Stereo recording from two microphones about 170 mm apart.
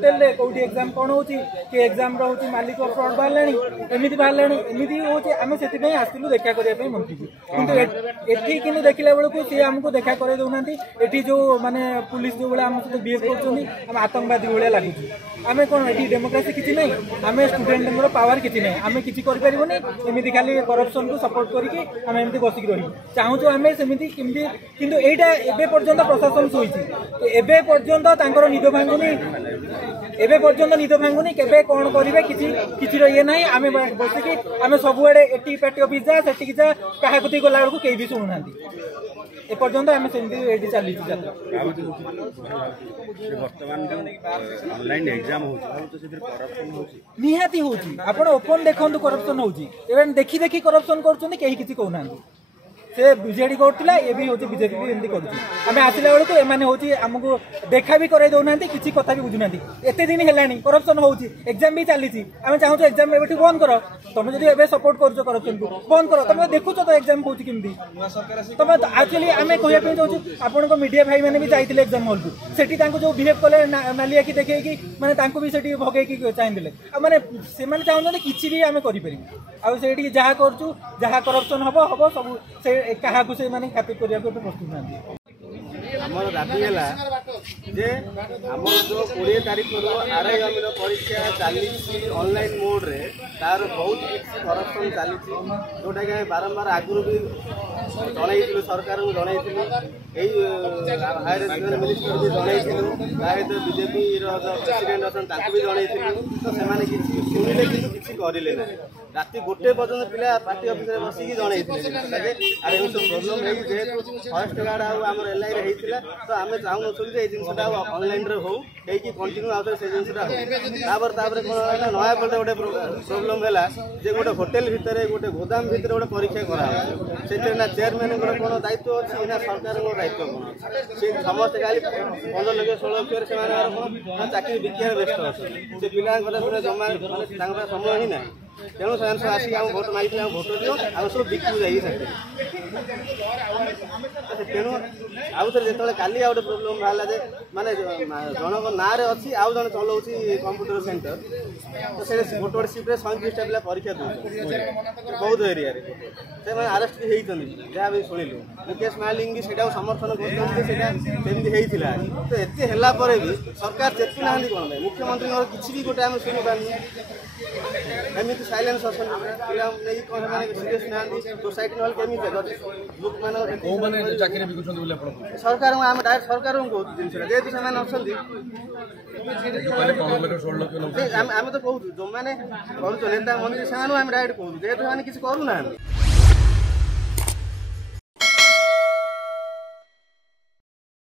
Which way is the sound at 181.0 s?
Centre (ahead or behind).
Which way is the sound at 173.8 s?
50° left (ahead or behind).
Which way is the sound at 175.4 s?
Centre (ahead or behind).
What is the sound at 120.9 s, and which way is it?
A man's voice, centre (ahead or behind).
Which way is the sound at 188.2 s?
Centre (ahead or behind).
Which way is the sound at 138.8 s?
10° right (ahead or behind).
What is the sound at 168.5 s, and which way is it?
Speech, centre (ahead or behind).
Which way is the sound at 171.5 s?
5° right (ahead or behind).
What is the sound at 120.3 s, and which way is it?
Speech, 75° right (ahead or behind).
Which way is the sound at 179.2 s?
90° right.